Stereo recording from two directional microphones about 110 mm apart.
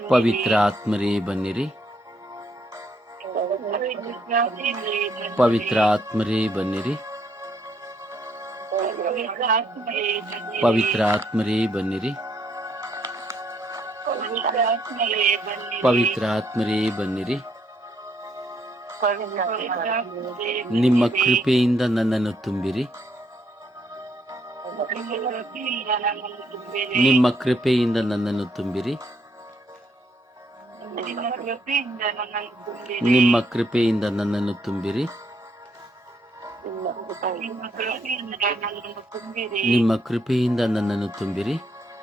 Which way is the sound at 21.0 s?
Centre (ahead or behind).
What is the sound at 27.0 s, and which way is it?
Speech, centre (ahead or behind).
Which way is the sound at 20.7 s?
Centre (ahead or behind).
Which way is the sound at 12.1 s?
30° right (ahead or behind).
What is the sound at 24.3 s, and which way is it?
Music, 30° right (ahead or behind).